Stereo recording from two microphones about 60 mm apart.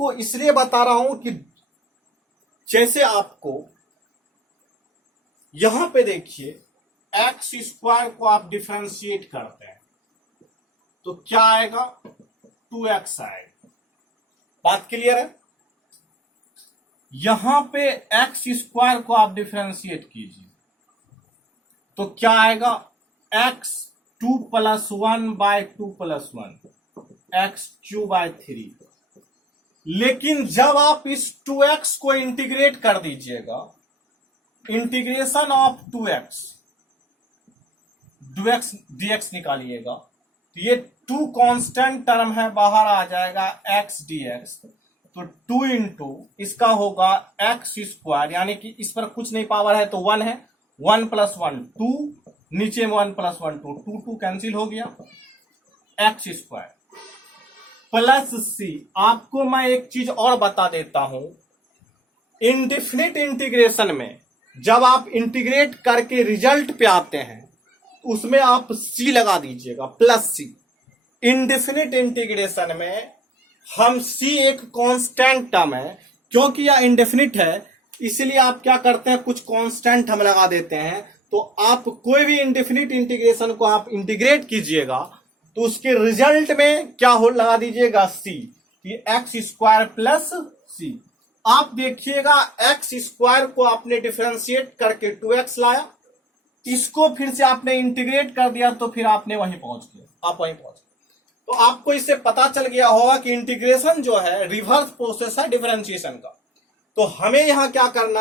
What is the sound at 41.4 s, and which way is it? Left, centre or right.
Speech, left.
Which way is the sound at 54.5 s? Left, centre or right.
Left.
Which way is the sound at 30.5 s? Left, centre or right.
Left.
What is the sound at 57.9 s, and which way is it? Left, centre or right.
Speech, centre.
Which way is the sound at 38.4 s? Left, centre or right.
Left.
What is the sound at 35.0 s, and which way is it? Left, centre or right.
Speech, left.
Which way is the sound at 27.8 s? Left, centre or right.
Right.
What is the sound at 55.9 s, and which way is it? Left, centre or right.
Speech, left.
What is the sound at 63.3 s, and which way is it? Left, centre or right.
Speech, left.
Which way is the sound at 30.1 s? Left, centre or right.
Left.